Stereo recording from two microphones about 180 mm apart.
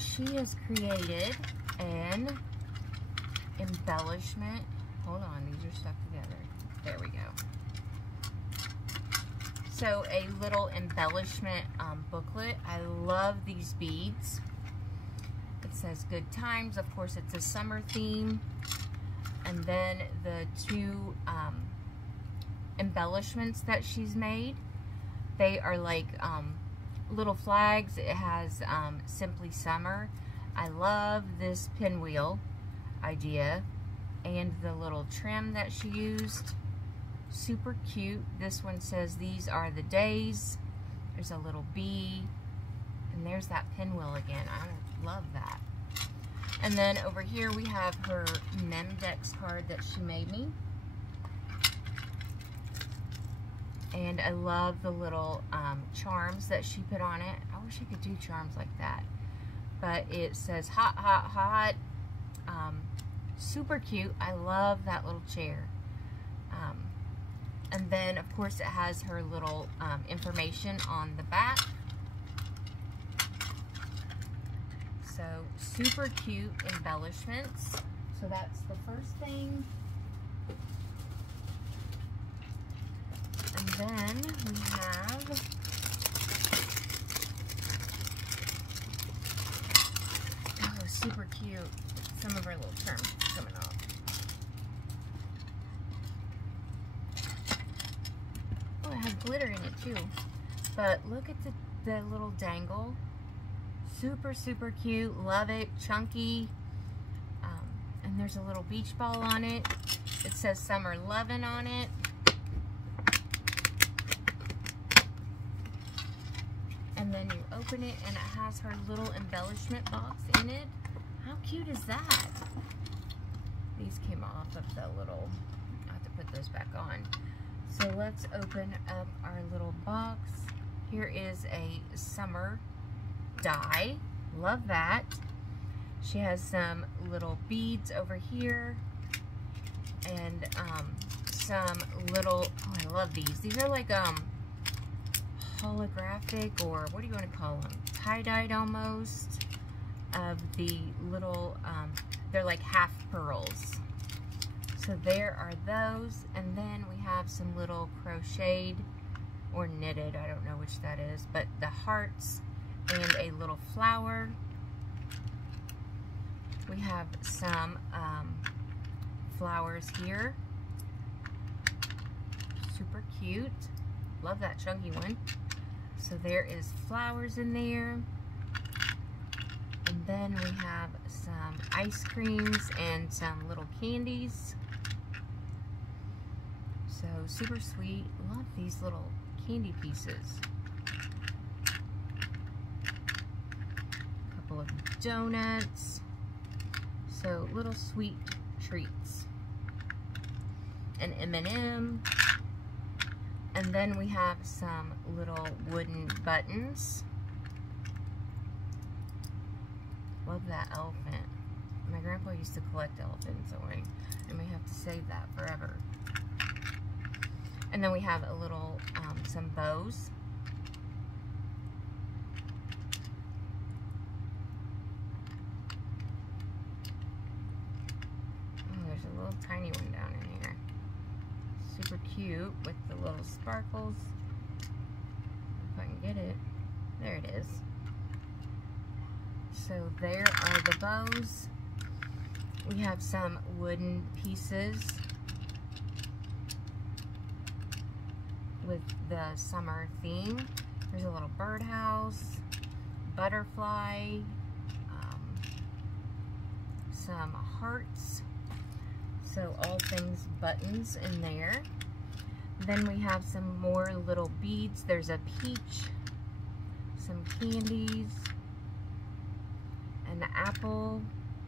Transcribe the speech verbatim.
she has created an embellishment. Hold on, these are stuck together. There we go. So a little embellishment um, booklet. I love these beads. It says good times. Of course, it's a summer theme. And then the two um, embellishments that she's made, they are like um, little flags. It has um, Simply Summer. I love this pinwheel idea and the little trim that she used. Super cute. This one says these are the days. There's a little bee, and there's that pinwheel again. I love that. And then over here we have her Memdex card that she made me. And I love the little um, charms that she put on it. I wish I could do charms like that. But it says hot, hot, hot. Um, super cute. I love that little chair. Um, and then, of course, it has her little um, information on the back. So, super cute embellishments. So, that's the first thing. And then we have oh, super cute. Some of our little terms coming off. Oh, it has glitter in it too. But look at the, the little dangle. Super, super cute. Love it. Chunky. Um, and there's a little beach ball on it. It says Summer Lovin' on it. And then you open it and it has her little embellishment box in it. How cute is that? These came off of the little, I have to put those back on. So let's open up our little box. Here is a summer die. Love that. She has some little beads over here. And um, some little, oh, I love these. These are like um holographic, or what do you want to call them? Tie-dyed almost. Of the little, um, they're like half pearls. So there are those. And then we have some little crocheted or knitted, I don't know which that is, but the hearts and a little flower. We have some um, flowers here. Super cute. Love that chunky one. So there is flowers in there. And then we have some ice creams and some little candies. So super sweet. Love these little candy pieces. A couple of donuts. So little sweet treats. An M and M. And then we have some little wooden buttons. Love that elephant. My grandpa used to collect elephants, alright? And we have to save that forever. And then we have a little, um, some bows. Oh, there's a little tiny one down in here. Super cute with the little sparkles. If I can get it. There it is. So there are the bows. We have some wooden pieces with the summer theme. There's a little birdhouse, butterfly, um, some hearts. So all things buttons in there. Then we have some more little beads. There's a peach, some candies, an apple,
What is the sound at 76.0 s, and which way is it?
Speech, centre (ahead or behind).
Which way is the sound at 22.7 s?
Centre (ahead or behind).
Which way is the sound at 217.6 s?
5° right (ahead or behind).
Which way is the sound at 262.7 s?
5° right (ahead or behind).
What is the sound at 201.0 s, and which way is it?
Speech, 10° left (ahead or behind).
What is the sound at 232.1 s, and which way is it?
Speech, 5° left (ahead or behind).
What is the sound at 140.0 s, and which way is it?
Speech, 5° left (ahead or behind).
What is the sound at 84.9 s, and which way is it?
Speech, centre (ahead or behind).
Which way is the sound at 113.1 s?
10° left (ahead or behind).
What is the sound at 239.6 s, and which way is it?
Speech, 5° right (ahead or behind).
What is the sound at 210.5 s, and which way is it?
Speech, 5° left (ahead or behind).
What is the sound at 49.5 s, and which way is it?
Speech, 20° left (ahead or behind).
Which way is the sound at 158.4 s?
5° left (ahead or behind).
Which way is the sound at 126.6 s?
Centre (ahead or behind).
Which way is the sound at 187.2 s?
Centre (ahead or behind).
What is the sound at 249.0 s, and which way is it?
Speech, 5° right (ahead or behind).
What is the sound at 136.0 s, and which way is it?
Speech, centre (ahead or behind).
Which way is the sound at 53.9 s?
Centre (ahead or behind).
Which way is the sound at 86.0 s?
10° left (ahead or behind).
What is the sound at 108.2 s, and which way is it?
Speech, centre (ahead or behind).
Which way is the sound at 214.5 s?
10° right (ahead or behind).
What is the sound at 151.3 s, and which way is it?
Speech, 5° left (ahead or behind).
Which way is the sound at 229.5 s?
5° left (ahead or behind).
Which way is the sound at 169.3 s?
Centre (ahead or behind).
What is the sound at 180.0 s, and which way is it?
Speech, centre (ahead or behind).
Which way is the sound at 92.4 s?
5° left (ahead or behind).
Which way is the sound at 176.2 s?
5° left (ahead or behind).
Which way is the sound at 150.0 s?
5° left (ahead or behind).